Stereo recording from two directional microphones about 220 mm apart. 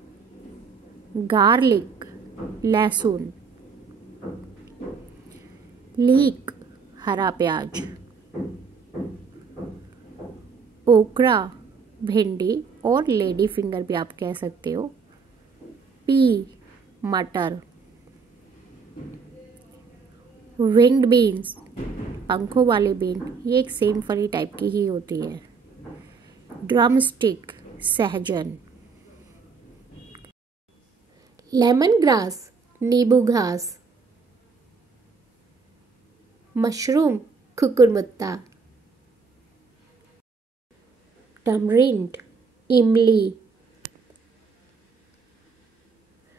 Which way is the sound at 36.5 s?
15° right (ahead or behind).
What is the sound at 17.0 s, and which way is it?
A woman's voice, 15° right (ahead or behind).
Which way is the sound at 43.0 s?
45° left (ahead or behind).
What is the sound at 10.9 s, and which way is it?
A woman's voice, 20° right (ahead or behind).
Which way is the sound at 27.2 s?
20° right (ahead or behind).